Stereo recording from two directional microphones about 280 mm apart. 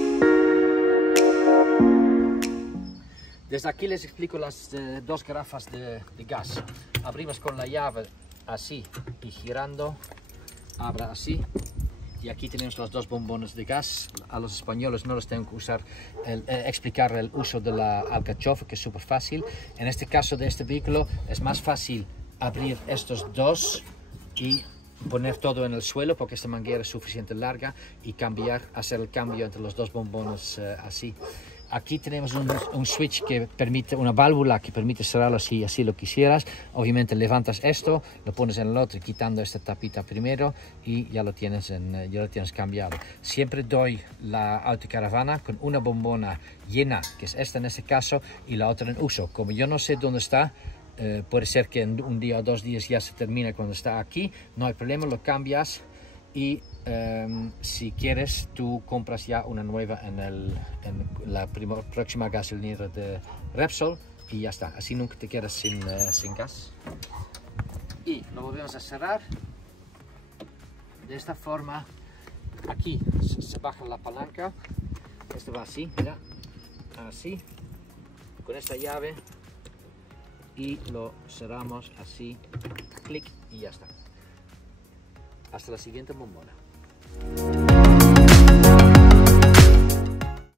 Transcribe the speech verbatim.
Desde aquí les explico las eh, dos garrafas de, de gas. Abrimos con la llave así y girando, abra así. Y aquí tenemos los dos bombones de gas. A los españoles no les tengo que usar el, eh, explicar el uso de la alcachofa, que es súper fácil. En este caso de este vehículo es más fácil abrir estos dos y poner todo en el suelo, porque esta manguera es suficiente larga, y cambiar, hacer el cambio entre los dos bombones eh, así. Aquí tenemos un, un switch que permite, una válvula que permite cerrarlo si así lo quisieras. Obviamente levantas esto, lo pones en el otro, quitando esta tapita primero, y ya lo tienes, en, ya lo tienes cambiado. Siempre doy la autocaravana con una bombona llena, que es esta en este caso, y la otra en uso. Como yo no sé dónde está, eh, puede ser que en un día o dos días ya se termine cuando está aquí, no hay problema, lo cambias. Y um, si quieres, tú compras ya una nueva en, el, en la prima, próxima gasolinera de Repsol y ya está. Así nunca te quedas sin, uh, sin gas. Y lo volvemos a cerrar. De esta forma, aquí se, se baja la palanca. Esto va así, mira, así, con esta llave. Y lo cerramos así, clic y ya está. Hasta la siguiente bombona.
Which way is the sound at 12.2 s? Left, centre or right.
Centre.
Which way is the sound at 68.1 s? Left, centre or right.
Centre.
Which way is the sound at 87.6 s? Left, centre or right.
Centre.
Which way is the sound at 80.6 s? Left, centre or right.
Centre.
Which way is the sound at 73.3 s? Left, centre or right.
Centre.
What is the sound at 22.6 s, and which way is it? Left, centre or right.
Speech, left.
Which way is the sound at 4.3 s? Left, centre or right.
Centre.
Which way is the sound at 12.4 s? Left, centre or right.
Left.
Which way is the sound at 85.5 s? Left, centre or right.
Centre.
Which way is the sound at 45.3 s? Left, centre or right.
Left.